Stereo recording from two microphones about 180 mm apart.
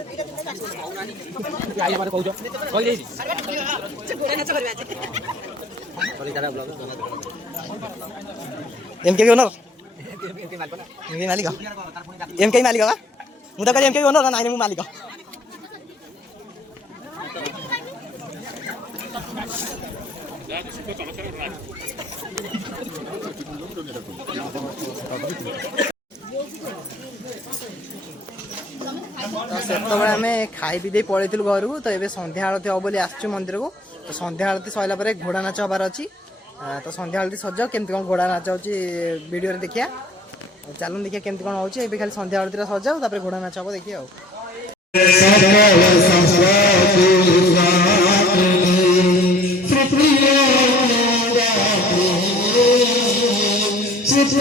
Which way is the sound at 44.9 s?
60° left (ahead or behind).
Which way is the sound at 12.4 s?
Centre (ahead or behind).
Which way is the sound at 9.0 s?
5° right (ahead or behind).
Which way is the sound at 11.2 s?
10° right (ahead or behind).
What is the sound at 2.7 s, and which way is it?
Speech, 60° right (ahead or behind).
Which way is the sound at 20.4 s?
60° right (ahead or behind).